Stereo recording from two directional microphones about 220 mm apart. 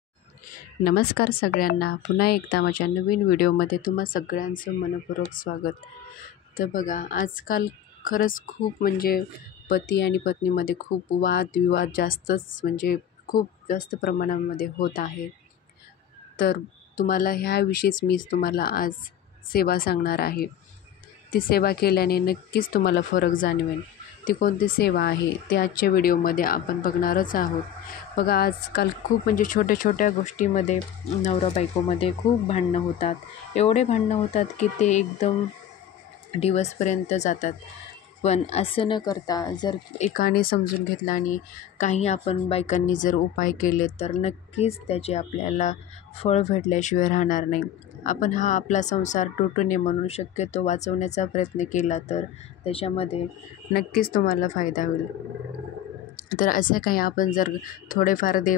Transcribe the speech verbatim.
नमस्कार सगळ्यांना, पुन्हा एकदा माझ्या नवीन व्हिडिओमध्ये तुम्हा सगळ्यांचं मनपूर्वक स्वागत। तर बघा, आजकाल खरंच खूप म्हणजे पती आणि पत्नीमध्ये खूप वादविवाद जास्तच म्हणजे खूप जास्त प्रमाणामध्ये होत आहे। तर तुम्हाला ह्याविषयीच मी तुम्हाला आज सेवा सांगणार आहे। ती सेवा केल्याने नक्कीच तुम्हाला फरक जाणवेल। ती कोणती सेवा आहे ते आजच्या व्हिडिओमध्ये आपण बघणारच आहोत। बघा, आजकाल खूप म्हणजे छोट्या छोट्या गोष्टीमध्ये नवरा बायकोमध्ये खूप भांडणं होतात। एवढे भांडणं होतात की ते एकदम दिवसपर्यंत जातात। पण असं न करता जर एकाने समजून घेतलं आणि काही आपण बायकांनी जर उपाय केले तर नक्कीच त्याचे आपल्याला फळ भेटल्याशिवाय राहणार नाही। आपण हा आपला संसार तुटू नये म्हणून शक्यतो वाचवण्याचा प्रयत्न केला तर त्याच्यामध्ये नक्कीच तुम्हाला फायदा होईल। तर असं काही आपण जर थोडेफार देव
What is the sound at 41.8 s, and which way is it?
Speech, 30° left (ahead or behind).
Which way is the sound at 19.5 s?
45° left (ahead or behind).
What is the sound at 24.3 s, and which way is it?
Speech, 40° left (ahead or behind).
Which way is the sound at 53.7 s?
45° left (ahead or behind).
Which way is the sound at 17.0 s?
35° left (ahead or behind).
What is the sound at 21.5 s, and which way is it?
Speech, 45° left (ahead or behind).